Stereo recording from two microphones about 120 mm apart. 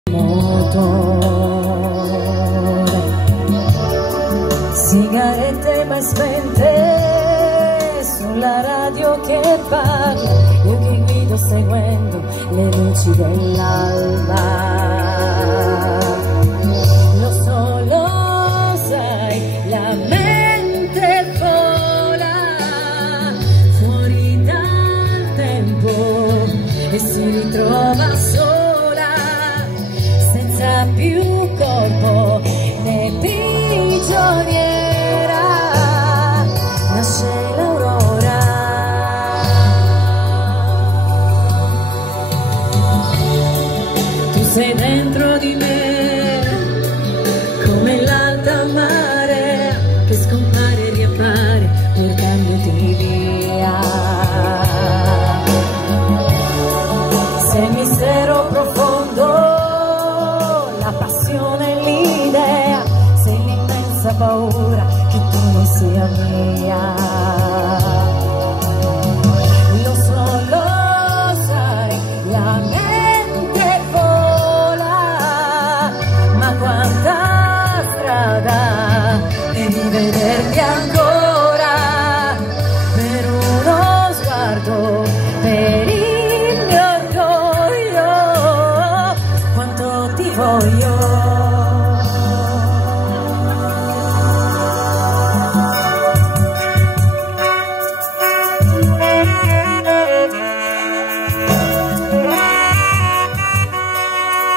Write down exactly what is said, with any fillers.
motore, sigarette mai spente sulla radio che parla, io che guido seguendo le luci dell'alba. Lo so, lo sai, la mente vola fuori dal tempo e si ritrova sola, senza più corpo né prigioniera. Nasce l'aurora, tu sei dentro di me come l'alta mare che scompare e riappare portandoti via. Sei mistero profondo, la passione e l'idea, sei l'immensa paura che tu non sia mia. Lo so, lo sai, la mente vola, ma quanta strada devi vederti ancora, per uno sguardo, per il mio orgoglio, quanto ti voglio.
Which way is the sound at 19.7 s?
85° right.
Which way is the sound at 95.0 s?
25° right (ahead or behind).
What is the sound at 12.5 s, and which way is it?
Music, 40° right (ahead or behind).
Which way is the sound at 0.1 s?
45° right (ahead or behind).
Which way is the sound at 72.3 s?
40° right (ahead or behind).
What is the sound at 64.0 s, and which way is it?
Music, 30° right (ahead or behind).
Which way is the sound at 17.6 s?
40° right (ahead or behind).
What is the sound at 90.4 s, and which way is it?
Music, 25° right (ahead or behind).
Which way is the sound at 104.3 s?
25° right (ahead or behind).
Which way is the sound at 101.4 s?
25° right (ahead or behind).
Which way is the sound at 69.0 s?
30° right (ahead or behind).